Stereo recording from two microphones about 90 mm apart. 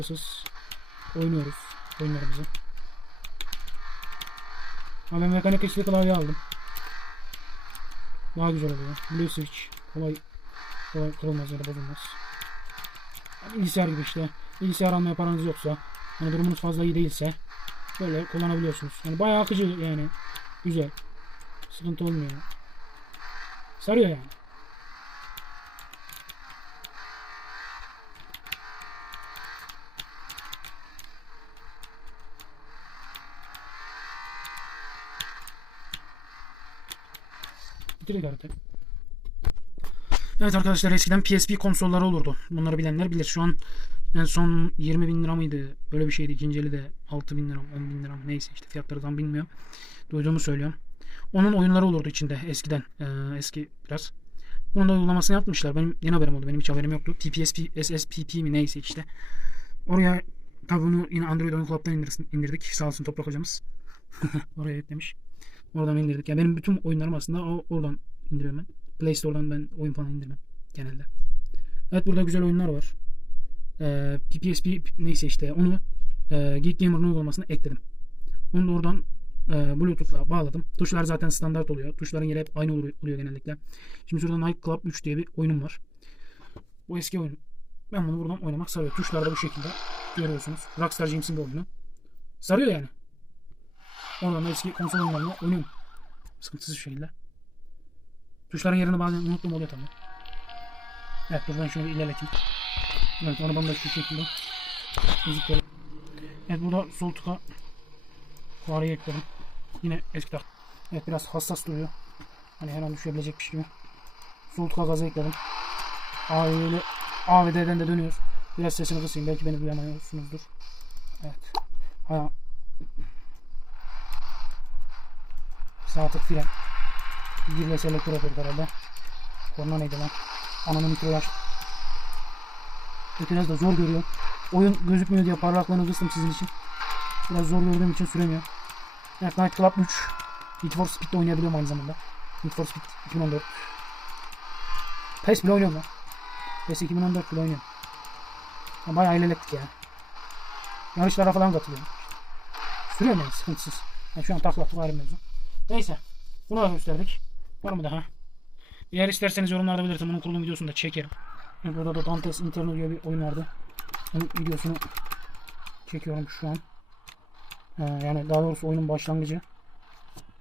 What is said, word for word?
oynuyoruz oyunlarımızı. Ama ben mekanik eşli klavye aldım. Daha güzel oluyor. Blue switch kolay kolay kırılmaz ya da bozulmaz. Yani bilgisayar gibi işte. Bilgisayar almaya paranız yoksa, yani durumunuz fazla iyi değilse böyle kullanabiliyorsunuz. Yani bayağı akıcı, yani güzel. Sıkıntı olmuyor. Sarıyor yani. Bitirdik artık. Evet arkadaşlar, eskiden P S P konsolları olurdu. Bunları bilenler bilir. Şu an en son yirmi bin lira mıydı? Öyle bir şeydi. İkinci eli de altı bin lira, on bin lira, neyse işte fiyatları tam bilmiyorum. Duyduğumu söylüyorum. Onun oyunları olurdu içinde eskiden. Ee, eski biraz. Bunun da uygulamasını yapmışlar. Benim yeni haberim oldu. Benim hiç haberim yoktu. T P S P, S S P P mi neyse işte. Oraya tabi bunu yine Android Oyun Club'dan indirdik. Sağ olsun Toprak hocamız. Oraya yüklemiş. Oradan indirdik. Yani benim bütün oyunlarım aslında o, oradan indiriyorum ben. Play Store'dan ben oyun falan indirmem genelde. Evet, burada güzel oyunlar var. Ee, P P S P neyse işte onu e, Geek Gamer'ın uygulamasına ekledim. Onu da oradan e, Bluetooth'la bağladım. Tuşlar zaten standart oluyor. Tuşların yeri hep aynı oluyor, oluyor genellikle. Şimdi şurada Night Club üç diye bir oyunum var. Bu eski oyun. Ben bunu buradan oynamak sarıyor. Tuşlar da bu şekilde görüyorsunuz. Rockstar Games'in bir oyunu. Sarıyor yani. Oradan da eski konsol oyunlarını oynuyorum. Sıkıntısız bir şekilde. Tuşların yerini bazen unuttuğum oluyor tabii. Evet, dur ben şunu ilerleteyim. Evet, arabam da şu şekilde. Müzikleri. Evet, burada sol tıka fareyi ekledim. Yine eski tak. Evet, biraz hassas duruyor. Hani her an düşebilecekmiş gibi. Sol tıka gazı ekledim. A, öyle A ve D'den de dönüyor. Biraz sesini kısayım. Belki beni duyamıyorsunuzdur. Evet. Ha. Sağ tık fren. Bir selektör yapıyoruz herhalde. Korna neydi lan? Ananı mikroyu açtım. Biraz da zor görüyor. Oyun gözükmüyor diye parlaklığını kıstım sizin için. Biraz zor gördüğüm için süremiyor. Evet, Night Club üç. Need for Speed'de oynayabiliyorum aynı zamanda. Need for Speed iki bin on dört. P E S bile oynuyorum lan. P E S iki bin on dört bile oynuyorum. Ya bayağı ilerlettik ya. Yarışlara falan katılıyorum. Sürüyorum yani, sıkıntısız. Yani şu an taklattık ayrı mevzu. Neyse. Bunu da gösterdik. Var mı daha? Eğer isterseniz yorumlarda belirtin. Bunun kurulum videosunu da çekerim. Burada da Dantes Inferno diye bir oyun vardı. Onun videosunu çekiyorum şu an. Ee, yani daha doğrusu oyunun başlangıcı.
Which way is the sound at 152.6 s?
Centre (ahead or behind).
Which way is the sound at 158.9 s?
15° right (ahead or behind).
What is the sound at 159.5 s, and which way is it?
Speech, 5° right (ahead or behind).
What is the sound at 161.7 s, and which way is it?
Speech, 15° left (ahead or behind).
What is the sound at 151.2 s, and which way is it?
Speech, centre (ahead or behind).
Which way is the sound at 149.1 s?
Centre (ahead or behind).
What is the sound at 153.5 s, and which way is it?
Speech, 5° right (ahead or behind).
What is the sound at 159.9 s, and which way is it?
Speech, 15° right (ahead or behind).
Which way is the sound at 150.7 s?
Centre (ahead or behind).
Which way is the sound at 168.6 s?
20° left (ahead or behind).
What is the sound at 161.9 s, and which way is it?
Speech, centre (ahead or behind).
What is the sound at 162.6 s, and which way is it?
Speech, 20° left (ahead or behind).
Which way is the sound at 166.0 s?
10° left (ahead or behind).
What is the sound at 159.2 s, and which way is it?
Speech, 5° left (ahead or behind).